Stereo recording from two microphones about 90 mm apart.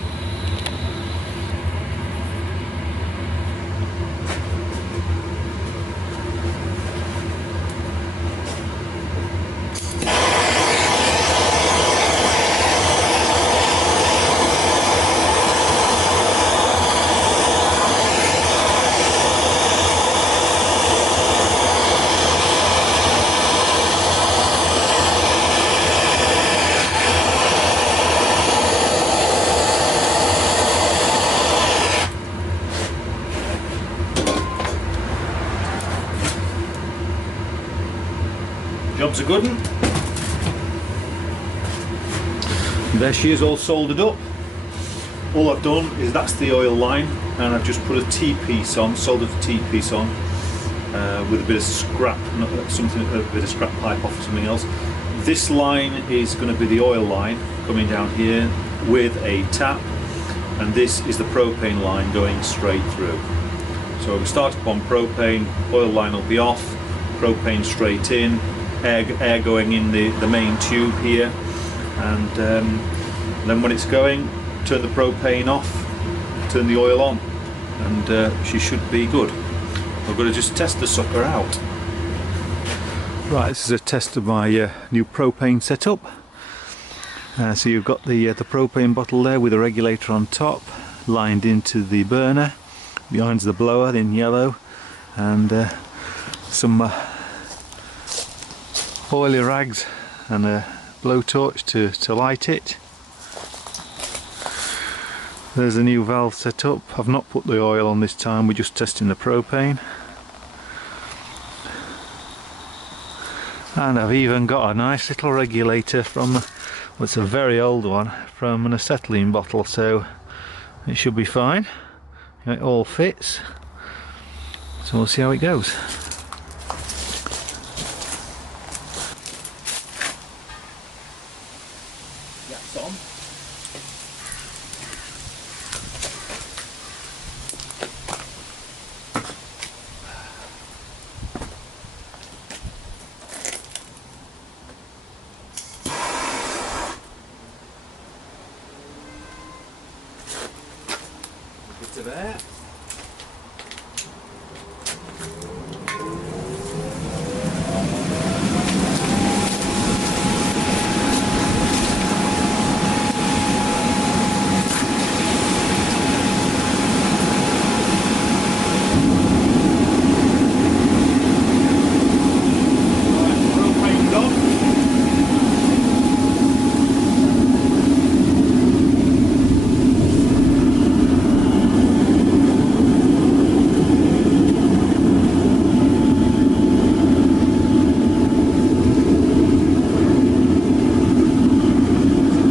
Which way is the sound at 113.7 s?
50° left (ahead or behind).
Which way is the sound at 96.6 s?
55° left (ahead or behind).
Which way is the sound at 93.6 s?
40° left (ahead or behind).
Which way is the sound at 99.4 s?
55° left (ahead or behind).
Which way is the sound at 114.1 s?
35° left (ahead or behind).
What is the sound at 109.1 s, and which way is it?
Speech, 45° left (ahead or behind).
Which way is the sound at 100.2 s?
55° left (ahead or behind).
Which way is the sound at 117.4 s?
35° left (ahead or behind).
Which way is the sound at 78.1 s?
5° right (ahead or behind).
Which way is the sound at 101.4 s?
40° left (ahead or behind).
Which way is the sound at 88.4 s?
45° left (ahead or behind).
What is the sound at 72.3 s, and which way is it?
Speech, 5° right (ahead or behind).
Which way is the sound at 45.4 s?
Centre (ahead or behind).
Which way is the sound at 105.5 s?
40° left (ahead or behind).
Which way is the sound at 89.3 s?
55° left (ahead or behind).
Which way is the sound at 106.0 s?
50° left (ahead or behind).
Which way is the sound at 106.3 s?
35° left (ahead or behind).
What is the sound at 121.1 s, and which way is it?
Speech, 35° left (ahead or behind).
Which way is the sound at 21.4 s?
Centre (ahead or behind).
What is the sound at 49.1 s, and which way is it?
Speech, centre (ahead or behind).